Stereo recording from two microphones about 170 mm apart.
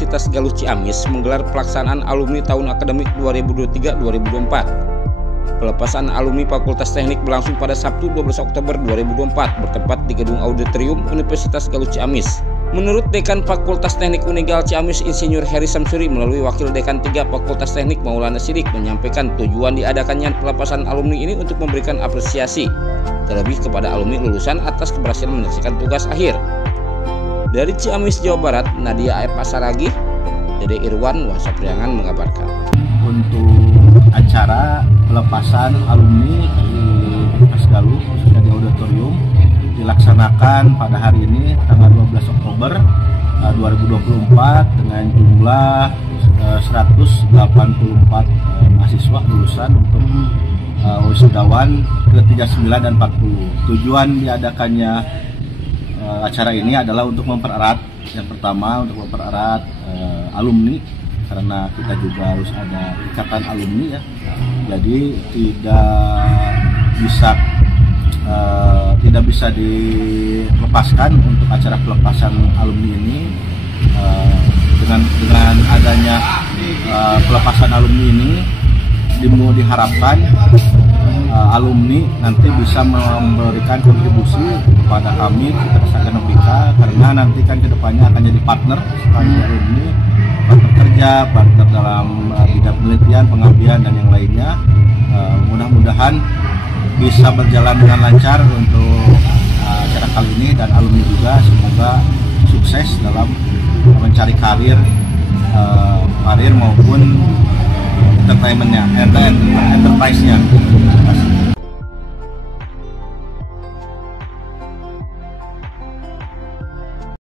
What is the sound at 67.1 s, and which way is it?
A man's voice, 25° left (ahead or behind).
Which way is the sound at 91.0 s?
30° left (ahead or behind).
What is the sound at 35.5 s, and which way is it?
Speech, 25° left (ahead or behind).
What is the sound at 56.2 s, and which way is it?
A man's voice, 30° left (ahead or behind).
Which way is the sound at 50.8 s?
35° left (ahead or behind).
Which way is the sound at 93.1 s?
25° left (ahead or behind).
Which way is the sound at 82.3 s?
25° left (ahead or behind).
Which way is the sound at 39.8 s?
30° left (ahead or behind).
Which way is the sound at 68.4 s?
25° left (ahead or behind).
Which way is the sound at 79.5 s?
25° left (ahead or behind).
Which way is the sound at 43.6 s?
25° left (ahead or behind).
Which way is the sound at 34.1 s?
30° left (ahead or behind).